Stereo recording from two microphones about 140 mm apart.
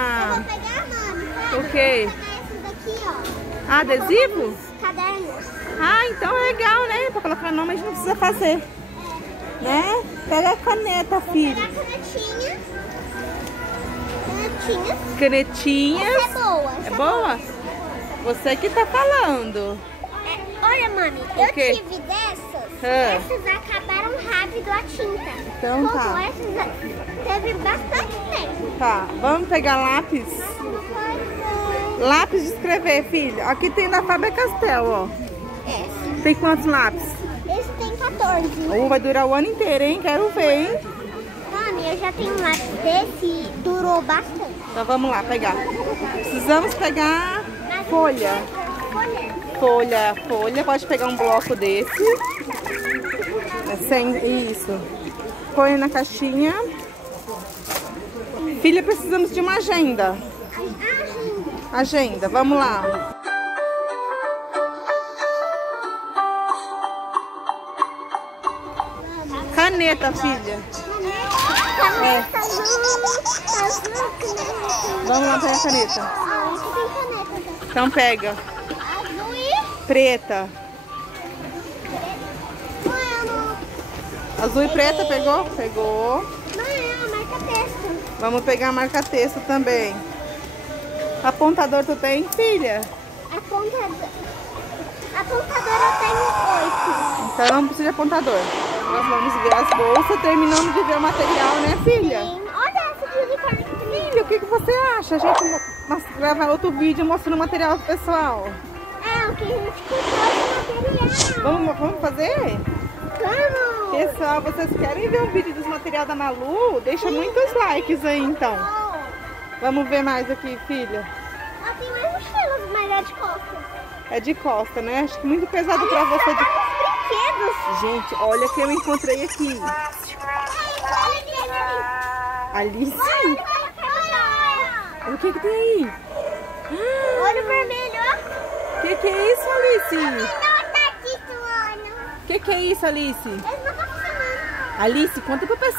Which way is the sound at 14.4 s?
30° right (ahead or behind).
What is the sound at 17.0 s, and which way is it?
Speech, centre (ahead or behind).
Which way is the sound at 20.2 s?
90° right.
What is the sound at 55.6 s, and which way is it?
Speech, 15° right (ahead or behind).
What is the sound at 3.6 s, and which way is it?
A woman's voice, 10° left (ahead or behind).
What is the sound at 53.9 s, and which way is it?
A woman's voice, 20° right (ahead or behind).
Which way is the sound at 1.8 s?
10° left (ahead or behind).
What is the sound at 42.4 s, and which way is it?
A child's voice, 10° left (ahead or behind).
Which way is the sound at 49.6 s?
5° left (ahead or behind).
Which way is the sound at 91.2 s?
10° left (ahead or behind).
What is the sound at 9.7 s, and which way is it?
A child's voice, 20° left (ahead or behind).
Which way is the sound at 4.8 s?
35° right (ahead or behind).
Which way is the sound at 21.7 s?
70° right (ahead or behind).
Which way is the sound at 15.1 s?
Centre (ahead or behind).